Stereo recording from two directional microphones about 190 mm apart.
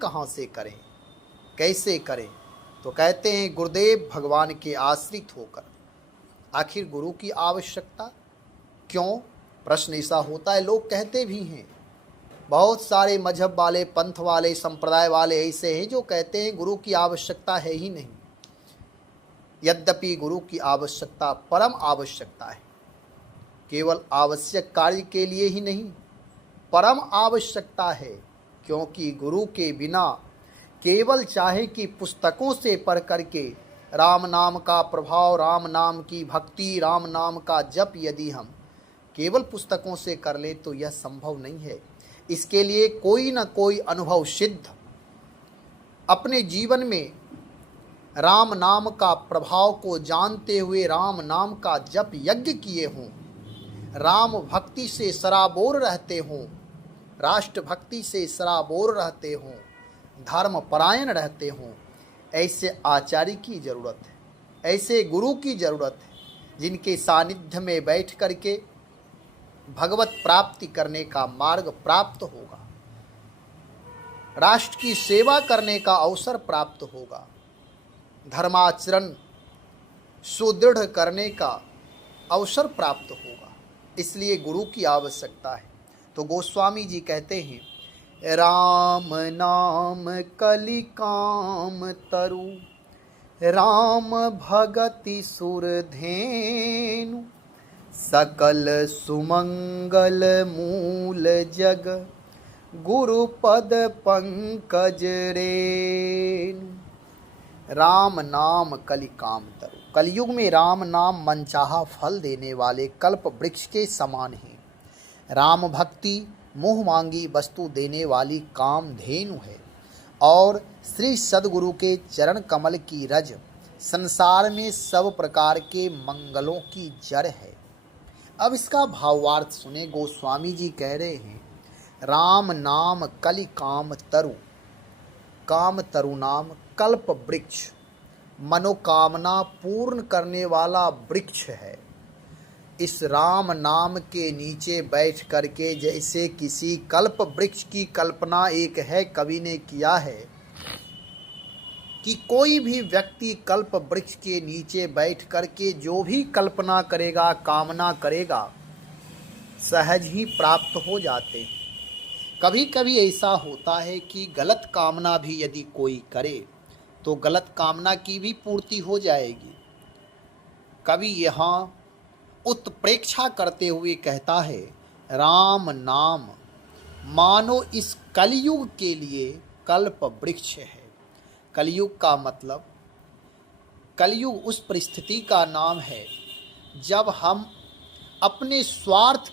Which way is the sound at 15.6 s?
15° left (ahead or behind).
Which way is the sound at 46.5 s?
Centre (ahead or behind).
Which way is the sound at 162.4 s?
25° right (ahead or behind).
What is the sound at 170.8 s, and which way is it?
Speech, 35° right (ahead or behind).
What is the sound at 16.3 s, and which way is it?
Speech, 20° left (ahead or behind).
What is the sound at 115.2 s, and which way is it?
A man's voice, 25° right (ahead or behind).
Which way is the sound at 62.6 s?
5° right (ahead or behind).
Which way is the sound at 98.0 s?
10° right (ahead or behind).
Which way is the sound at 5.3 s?
Centre (ahead or behind).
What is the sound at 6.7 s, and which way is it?
Speech, centre (ahead or behind).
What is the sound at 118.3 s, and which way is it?
Speech, 20° right (ahead or behind).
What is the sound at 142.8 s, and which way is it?
Speech, 15° right (ahead or behind).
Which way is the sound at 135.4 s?
20° right (ahead or behind).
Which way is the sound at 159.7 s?
15° right (ahead or behind).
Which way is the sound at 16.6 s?
Centre (ahead or behind).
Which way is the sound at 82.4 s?
Centre (ahead or behind).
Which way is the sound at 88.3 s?
15° right (ahead or behind).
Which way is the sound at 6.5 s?
15° left (ahead or behind).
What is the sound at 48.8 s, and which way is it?
Speech, centre (ahead or behind).